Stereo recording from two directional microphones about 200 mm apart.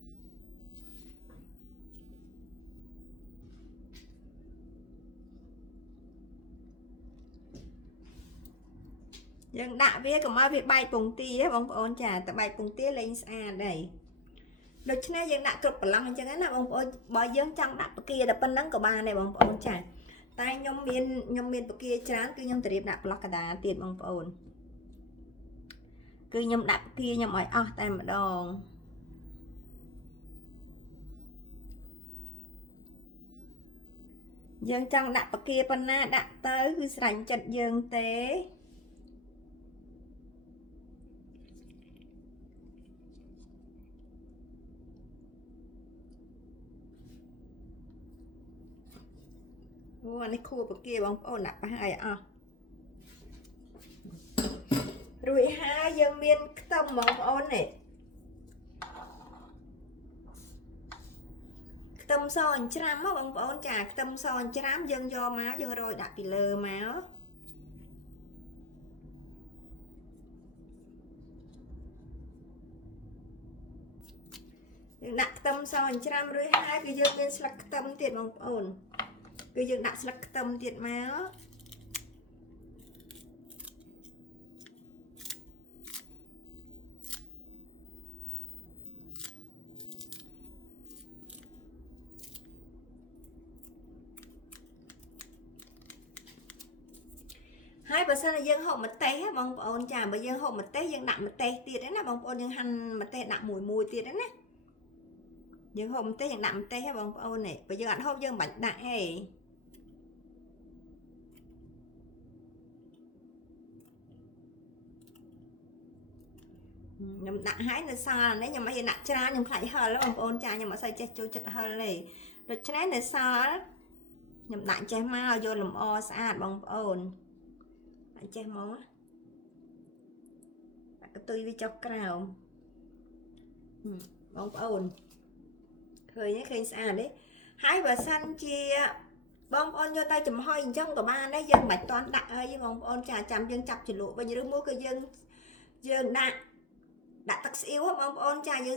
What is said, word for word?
dân đã viết cũng việc bay bùng tía bông ôn trà tại bay bùng tía lên xa đây được chứ này dân đã cực lòng cho cái nào bông ôn bỏ dân trong đặt kia là phân nắng của ba này bông ôn trà tay nhôm miên nhôm miên kia chán cứ nhôm tiệp đặt block đá tiền bông ôn cứ nhôm đặt kia nhôm ấy à tay mà đòn dân trong đặt kia phân na đặt tới cứ sành chật dân tếวันนี้ครูปกี้บางโอนหนักไปให้อ่ะรุ่ยห้ายังเมียนต้มบางโอนเนี่ยต้มซอยจามมั้งบางโอนจากต้มซอยจามยังยอม้ายังโรยดับปีเลอม้ายังดักต้มซอยจามรุ่ยห้าคือยังเป็นสลักต้มติดบางโอนcứ dừng đặt sạc tâm tiệt máu hai bữa sau là dân hộ một té bông ôn chả bởi dân hộ một té dân đặng một té tiệt đấy là bông ôn dân hành một té đặng mùi mùi tiệt đấy nè dân hộ một té dân đặng một té hay bông ôn này bây giờ ăn hôm dân bạch đặng hay nhầm đặt hái là sao đấy nhưng mà hiện đặt cha nhưng phải hơi lắm ông ôn cha nhưng mà sao chết chú chết hơi lì được cho nên là sao nhầm đặt cha mau vô làm o xa bằng ôn đặt cha máu cái tôi đi chọc cào bằng ôn khơi nhé khơi xa đấy hái và xanh chia bông ôn vô tay chùm hoi trong của ba đấy dân bạch toán đặt ơi nhưng ông ôn trà chăm dân chập chỉ lụa và như đứa mua cái dân dân đặt đặt tắc xíu không ông ôn trà dân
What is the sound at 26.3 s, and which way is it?
A woman's voice, 25° left (ahead or behind).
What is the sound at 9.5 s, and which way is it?
Speech, 30° left (ahead or behind).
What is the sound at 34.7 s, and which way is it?
A woman's voice, 25° left (ahead or behind).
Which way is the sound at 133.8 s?
40° left (ahead or behind).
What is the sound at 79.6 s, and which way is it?
A woman's voice, 40° left (ahead or behind).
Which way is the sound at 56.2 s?
40° left (ahead or behind).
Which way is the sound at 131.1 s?
35° left (ahead or behind).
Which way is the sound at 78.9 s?
20° left (ahead or behind).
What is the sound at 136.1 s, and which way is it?
Speech, 35° left (ahead or behind).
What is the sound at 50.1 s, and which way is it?
Speech, 40° left (ahead or behind).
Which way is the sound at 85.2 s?
Centre (ahead or behind).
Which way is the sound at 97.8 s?
45° left (ahead or behind).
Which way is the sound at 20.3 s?
40° left (ahead or behind).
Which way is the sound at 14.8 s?
40° left (ahead or behind).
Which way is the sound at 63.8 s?
35° left (ahead or behind).